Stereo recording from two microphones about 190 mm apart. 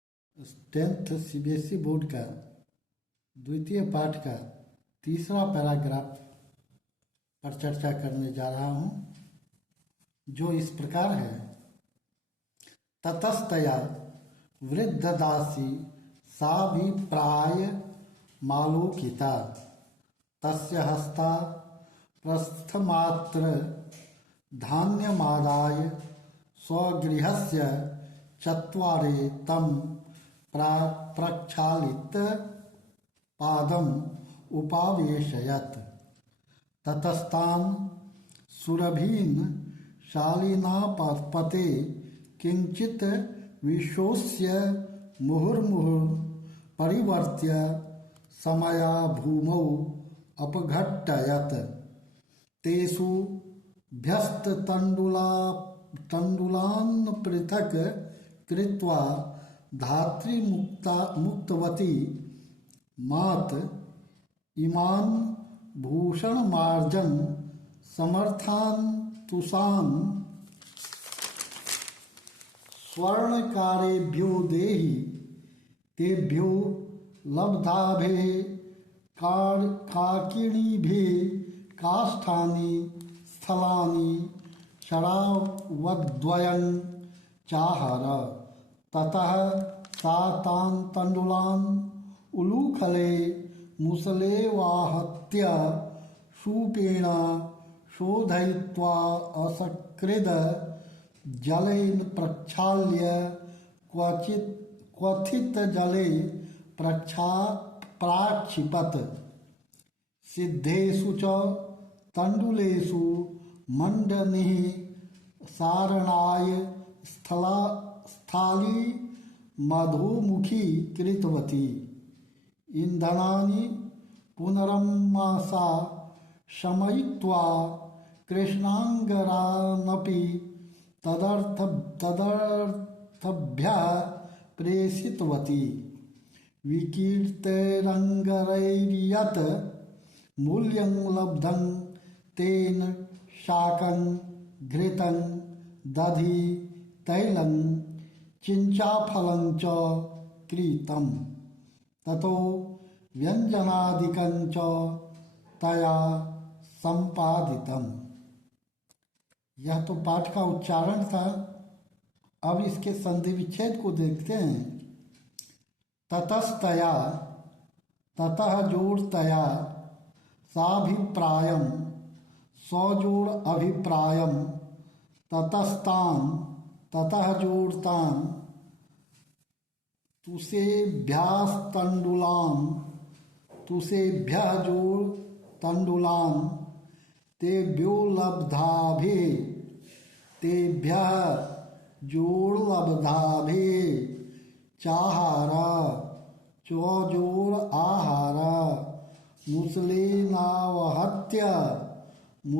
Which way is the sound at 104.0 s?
40° left (ahead or behind).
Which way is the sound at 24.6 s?
45° left (ahead or behind).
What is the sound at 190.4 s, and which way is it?
Mantra, 45° left (ahead or behind).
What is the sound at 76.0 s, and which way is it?
Mantra, 40° left (ahead or behind).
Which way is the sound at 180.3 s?
45° left (ahead or behind).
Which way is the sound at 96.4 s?
45° left (ahead or behind).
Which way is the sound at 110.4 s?
40° left (ahead or behind).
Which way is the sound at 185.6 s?
40° left (ahead or behind).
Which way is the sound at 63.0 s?
50° left (ahead or behind).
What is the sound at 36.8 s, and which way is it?
Mantra, 45° left (ahead or behind).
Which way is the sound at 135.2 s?
40° left (ahead or behind).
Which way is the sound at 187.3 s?
45° left (ahead or behind).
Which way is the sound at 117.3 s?
40° left (ahead or behind).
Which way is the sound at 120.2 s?
40° left (ahead or behind).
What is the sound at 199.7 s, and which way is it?
Mantra, 45° left (ahead or behind).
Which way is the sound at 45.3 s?
50° left (ahead or behind).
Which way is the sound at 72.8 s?
35° left (ahead or behind).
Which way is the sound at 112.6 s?
40° left (ahead or behind).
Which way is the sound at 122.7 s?
40° left (ahead or behind).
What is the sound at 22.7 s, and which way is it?
Mantra, 45° left (ahead or behind).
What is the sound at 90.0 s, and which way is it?
Speech, 40° left (ahead or behind).